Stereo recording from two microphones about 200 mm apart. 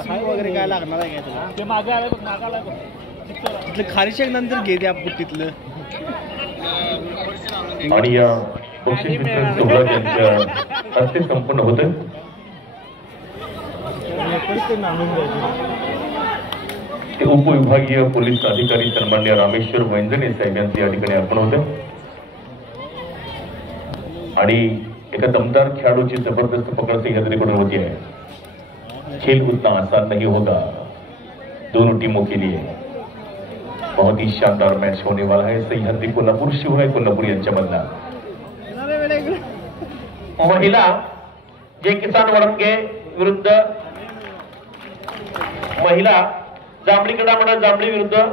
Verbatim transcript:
काय वगैरे काय लागणार आहे काय तुला? ते मागे आलं बघ, मागाला बघ तिथलं खाली शेंगदाणा घे द्या बुट्टीतलं. आणि या बक्षीस वितरण सोहळा यांच्या हस्ते संपन्न होतं. ते उपविभागीय पोलीस अधिकारी सन्मान्य रामेश्वर वैंजणे साहेब यांचे या ठिकाणी अर्पण होतं. आणि एका दमदार खेळाडूची जबरदस्त पकड सह्याद्रीकडून होती आहे. खेल उतना आसान नहीं होगा दोनों टीमों के लिए. बहुत ही शानदार मैच होने वाला है. सह्याद्री कोल्हापूर शिवराय कोल्हापूर यांच्यामधला महिला जे किसान वरंगे विरुद्ध महिला जांभळी कडा म्हणा जांभळी विरुद्ध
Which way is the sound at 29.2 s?
60° right (ahead or behind).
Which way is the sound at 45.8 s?
65° right (ahead or behind).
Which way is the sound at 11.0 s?
65° right (ahead or behind).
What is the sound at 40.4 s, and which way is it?
A man's voice, 65° right (ahead or behind).